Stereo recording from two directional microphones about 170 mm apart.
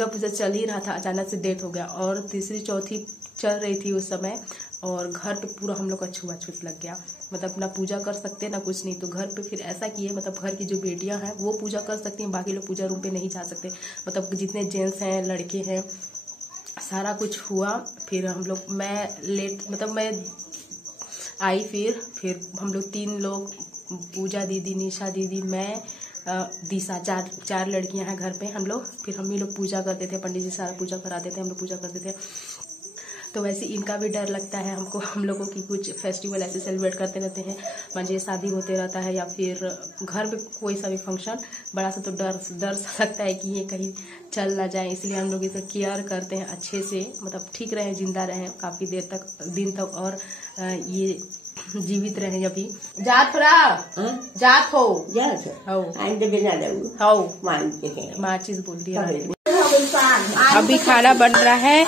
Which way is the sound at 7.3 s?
Centre (ahead or behind).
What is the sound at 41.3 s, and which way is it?
A woman's voice, centre (ahead or behind).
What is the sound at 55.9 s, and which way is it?
A woman's voice, 20° right (ahead or behind).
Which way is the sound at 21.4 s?
Centre (ahead or behind).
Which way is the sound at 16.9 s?
Centre (ahead or behind).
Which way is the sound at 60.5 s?
5° left (ahead or behind).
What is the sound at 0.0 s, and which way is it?
Speech, centre (ahead or behind).